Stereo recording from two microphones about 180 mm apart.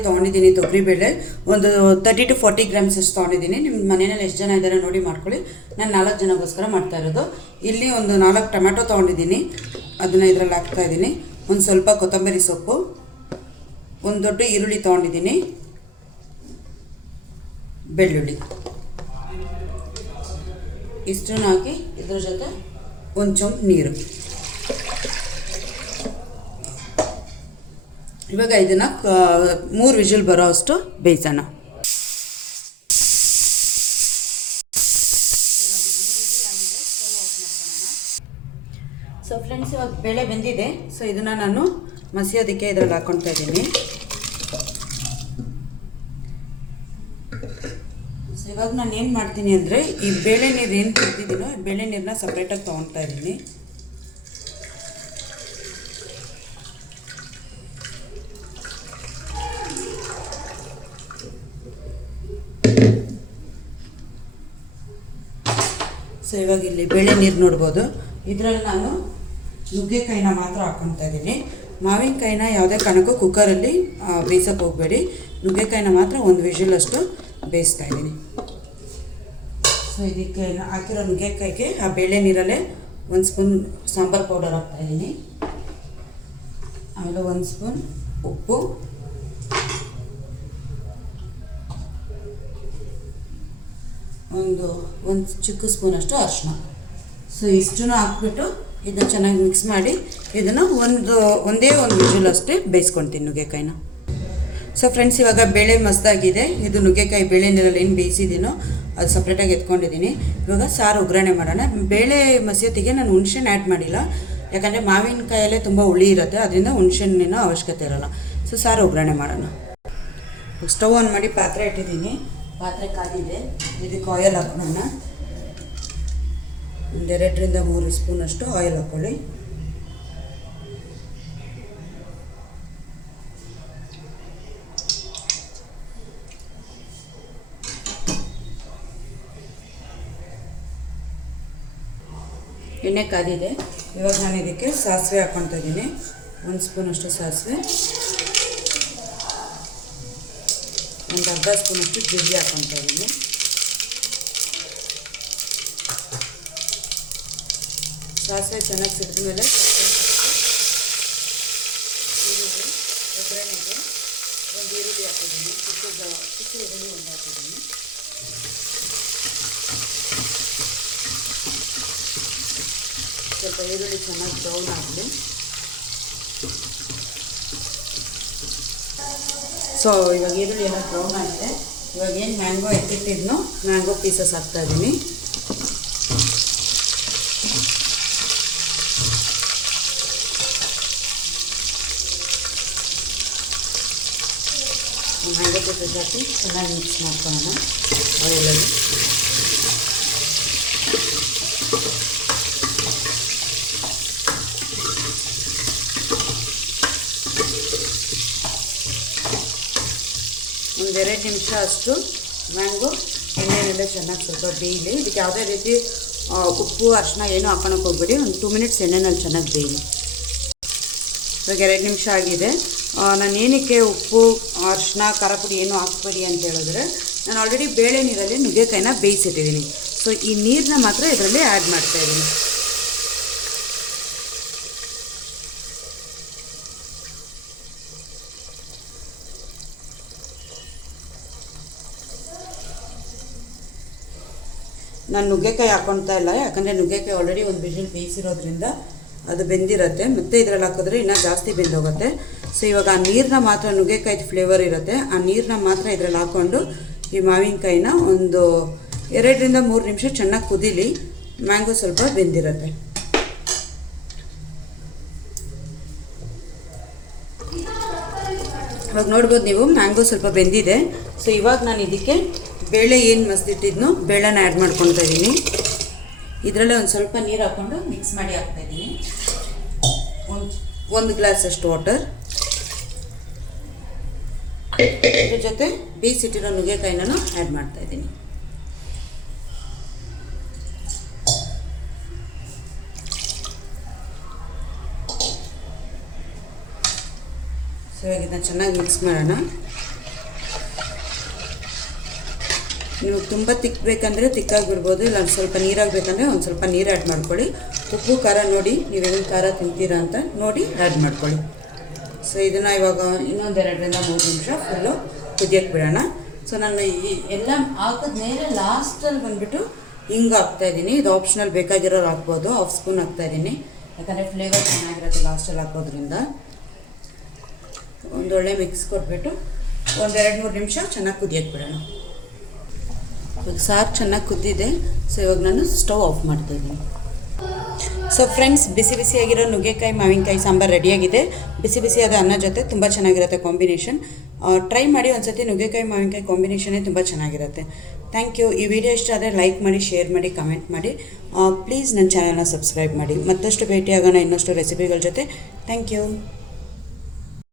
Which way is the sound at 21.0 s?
55° left (ahead or behind).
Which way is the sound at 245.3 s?
30° left (ahead or behind).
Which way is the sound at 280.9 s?
55° left (ahead or behind).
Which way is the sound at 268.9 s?
60° left (ahead or behind).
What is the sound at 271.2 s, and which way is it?
A woman's voice, 35° left (ahead or behind).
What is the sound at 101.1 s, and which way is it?
A woman's voice, 55° left (ahead or behind).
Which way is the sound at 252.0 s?
60° left (ahead or behind).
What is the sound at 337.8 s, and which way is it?
A woman's voice, 35° left (ahead or behind).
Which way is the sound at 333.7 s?
50° left (ahead or behind).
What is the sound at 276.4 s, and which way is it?
A woman's voice, 60° left (ahead or behind).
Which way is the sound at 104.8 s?
55° left (ahead or behind).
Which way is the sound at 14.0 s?
45° left (ahead or behind).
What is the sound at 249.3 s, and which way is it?
Speech, 60° left (ahead or behind).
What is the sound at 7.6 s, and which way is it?
A woman's voice, 40° left (ahead or behind).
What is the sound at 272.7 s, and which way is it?
A woman's voice, 55° left (ahead or behind).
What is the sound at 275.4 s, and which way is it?
Typing, 5° right (ahead or behind).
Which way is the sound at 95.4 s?
40° left (ahead or behind).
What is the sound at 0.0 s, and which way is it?
A woman's voice, 45° left (ahead or behind).